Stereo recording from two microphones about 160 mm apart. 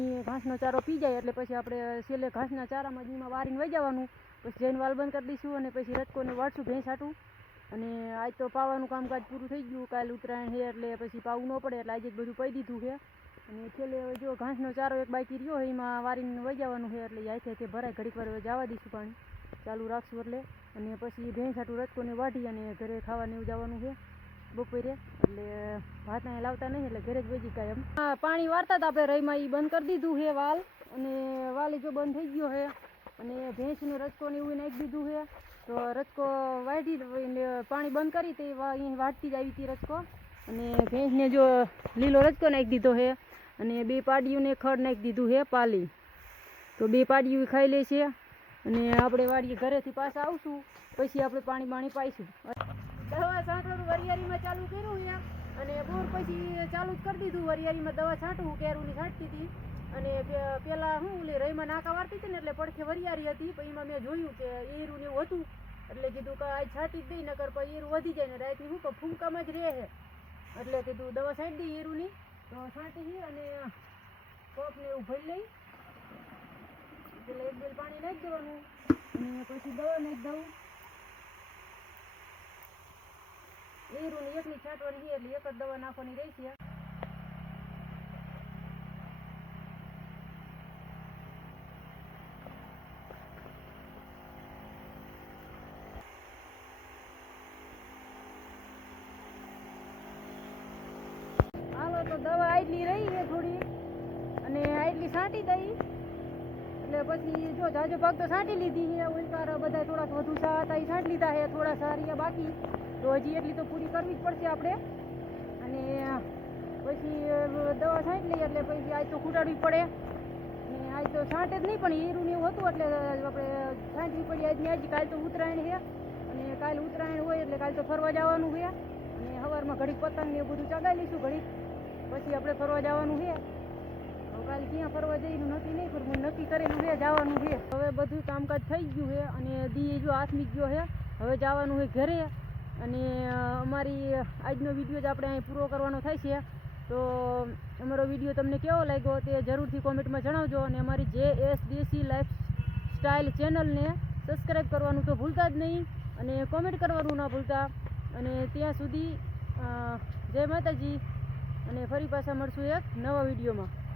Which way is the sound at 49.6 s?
Centre (ahead or behind).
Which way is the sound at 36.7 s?
15° right (ahead or behind).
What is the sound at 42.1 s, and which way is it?
Speech, 15° left (ahead or behind).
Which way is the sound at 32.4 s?
25° left (ahead or behind).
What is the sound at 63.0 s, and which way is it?
Speech, 15° right (ahead or behind).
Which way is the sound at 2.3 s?
Centre (ahead or behind).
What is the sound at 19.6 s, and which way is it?
Speech, 5° right (ahead or behind).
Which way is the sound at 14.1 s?
5° right (ahead or behind).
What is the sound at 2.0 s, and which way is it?
Speech, 25° right (ahead or behind).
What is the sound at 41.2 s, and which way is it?
Speech, 5° right (ahead or behind).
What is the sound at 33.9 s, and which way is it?
Speech, 25° left (ahead or behind).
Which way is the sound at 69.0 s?
10° left (ahead or behind).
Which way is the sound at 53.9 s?
15° left (ahead or behind).